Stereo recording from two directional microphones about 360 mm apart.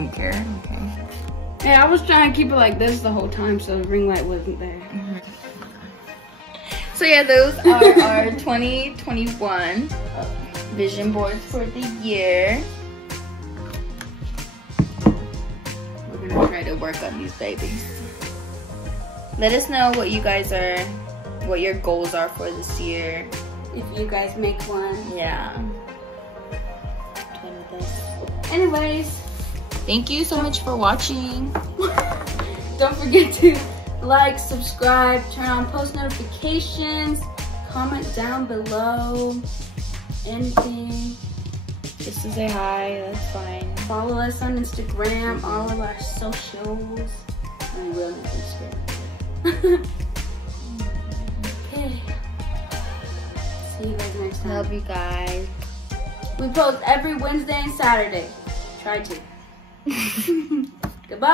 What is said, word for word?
don't care. Okay. Yeah, I was trying to keep it like this the whole time so the ring light wasn't there. Mm-hmm. So yeah, those are our twenty twenty-one vision boards for the year. We're gonna try to work on these babies. Let us know what you guys are, what your goals are for this year. If you guys make one. Yeah. Anyways, thank you so much for watching. Don't forget to like, subscribe, turn on post notifications, comment down below, anything. Just to say hi, that's fine. Follow us on Instagram, all of our socials. I mean, we don't have Instagram. Okay. See you guys next time. Love you guys. We post every Wednesday and Saturday. Try to. Goodbye.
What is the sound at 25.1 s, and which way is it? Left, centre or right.
Speech, centre.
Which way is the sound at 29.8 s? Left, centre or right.
Centre.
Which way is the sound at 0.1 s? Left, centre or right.
Centre.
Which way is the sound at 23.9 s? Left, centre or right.
Centre.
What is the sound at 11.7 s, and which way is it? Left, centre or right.
Speech, centre.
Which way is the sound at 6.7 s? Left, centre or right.
Centre.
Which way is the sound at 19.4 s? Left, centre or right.
Centre.